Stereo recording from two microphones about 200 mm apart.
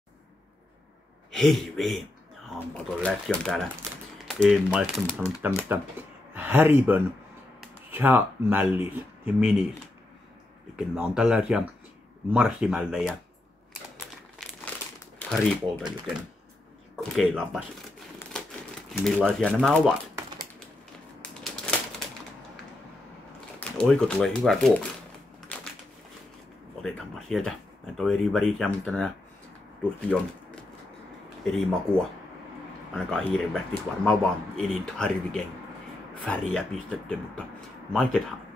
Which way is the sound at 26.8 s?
Centre (ahead or behind).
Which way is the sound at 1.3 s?
Centre (ahead or behind).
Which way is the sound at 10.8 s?
5° right (ahead or behind).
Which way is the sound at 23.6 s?
5° left (ahead or behind).